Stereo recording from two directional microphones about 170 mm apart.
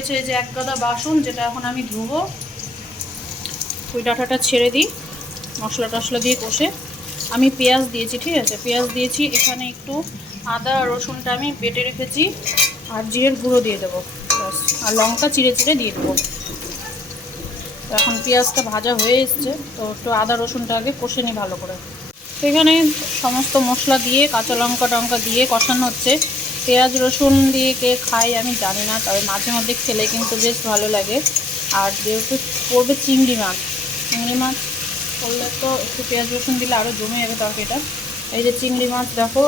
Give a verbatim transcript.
হচ্ছে যে এক গাদা বাসন, যেটা এখন আমি ধুবো। ওই ডাঁটাটা ছেড়ে দিই, মশলা টশলা দিয়ে কষে। আমি পেঁয়াজ দিয়েছি, ঠিক আছে, পেঁয়াজ দিয়েছি। এখানে একটু আদা রসুনটা আমি বেটে রেখেছি, আর জিরের গুঁড়ো দিয়ে দেবো, আর লঙ্কা চিড়ে চিড়ে দিয়ে দেবো। তো এখন পেঁয়াজটা ভাজা হয়ে এসছে, তো একটু আদা রসুনটা আগে কষে নিই ভালো করে। তো এখানে সমস্ত মশলা দিয়ে কাঁচা লঙ্কা টঙ্কা দিয়ে কষানো হচ্ছে। পেঁয়াজ রসুন দিয়ে কে খাই আমি জানি না, তবে মাঝে মধ্যে খেলে কিন্তু বেশ ভালো লাগে। আর যেহেতু পড়বে চিংড়ি মাছ, চিংড়ি মাছ করলে তো একটু পেঁয়াজ রসুন দিলে আরও জমে যাবে তরকারিটা। এই যে চিংড়ি মাছ দেখো,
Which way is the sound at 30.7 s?
5° left (ahead or behind).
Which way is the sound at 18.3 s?
20° left (ahead or behind).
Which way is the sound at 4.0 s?
Centre (ahead or behind).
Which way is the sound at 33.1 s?
5° left (ahead or behind).